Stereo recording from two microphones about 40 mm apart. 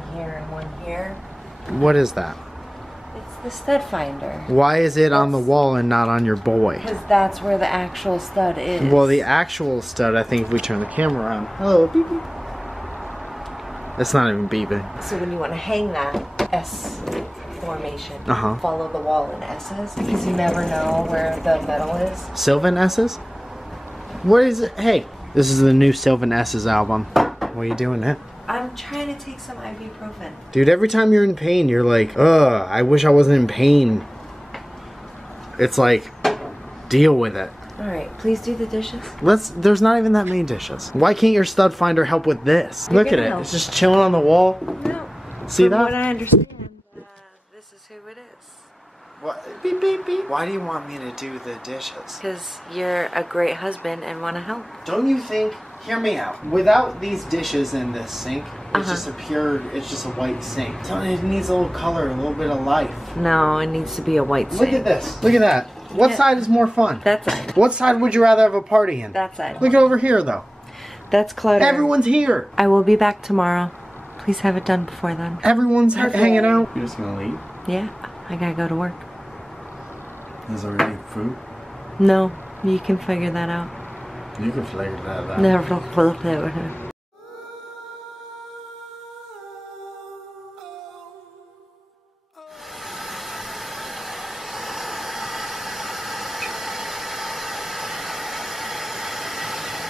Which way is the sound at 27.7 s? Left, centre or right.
Centre.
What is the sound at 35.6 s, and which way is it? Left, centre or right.
Speech, centre.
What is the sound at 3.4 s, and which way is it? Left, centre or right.
A woman's voice, centre.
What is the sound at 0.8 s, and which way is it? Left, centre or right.
A woman's voice, centre.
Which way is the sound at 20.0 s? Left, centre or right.
Centre.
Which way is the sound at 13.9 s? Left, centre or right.
Centre.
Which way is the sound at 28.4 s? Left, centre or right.
Centre.